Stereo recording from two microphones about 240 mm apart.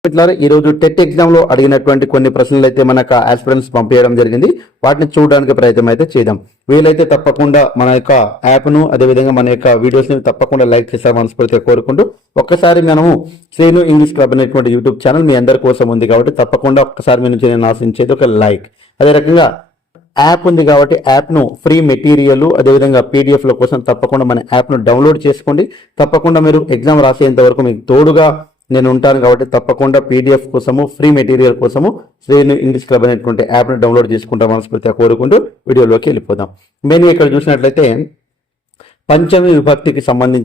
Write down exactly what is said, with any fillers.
మిత్రులారా ఈ రోజు టెట్ ఎగ్జామ్ లో అడిగినటువంటి కొన్ని ప్రశ్నలు అయితే మనకు ఆస్పిరెంట్స్ పంపించడం జరిగింది. వాటిని చూడడానికి ప్రయత్నం అయితే చేద్దాం. వీలైతే తప్పకుండా మన యొక్క యాప్ ను అదేవిధంగా మన యొక్క వీడియోస్ ని తప్పకుండా లైక్ చేస్తారని మనస్ఫూర్తిగా కోరుకుంటూ ఒక్కసారి మనము శ్రీను ఇంగ్లీష్ క్లబ్ అనేటువంటి యూట్యూబ్ ఛానల్ మీ అందరి కోసం ఉంది కాబట్టి తప్పకుండా ఒక్కసారి మీ నుంచి నేను ఆశించేది ఒక లైక్. అదే రకంగా యాప్ ఉంది కాబట్టి యాప్ ను ఫ్రీ మెటీరియల్ అదేవిధంగా పీడిఎఫ్ ల కోసం తప్పకుండా మన యాప్ ను డౌన్లోడ్ చేసుకోండి. తప్పకుండా మీరు ఎగ్జామ్ రాసేంత వరకు మీకు తోడుగా నేను ఉంటాను కాబట్టి తప్పకుండా పీడిఎఫ్ కోసము ఫ్రీ మెటీరియల్ కోసము శ్రీను ఇంగ్లీష్ క్లబ్ అనేటువంటి యాప్ని డౌన్లోడ్ చేసుకుంటాం మనస్ఫూర్తిగా కోరుకుంటూ వీడియోలోకి వెళ్ళిపోదాం. మెయిన్ ఇక్కడ చూసినట్లయితే పంచమి విభక్తికి సంబంధించి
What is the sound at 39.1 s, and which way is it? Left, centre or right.
A man's voice, left.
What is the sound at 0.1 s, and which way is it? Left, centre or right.
A man's voice, centre.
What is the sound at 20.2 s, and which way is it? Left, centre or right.
A man's voice, centre.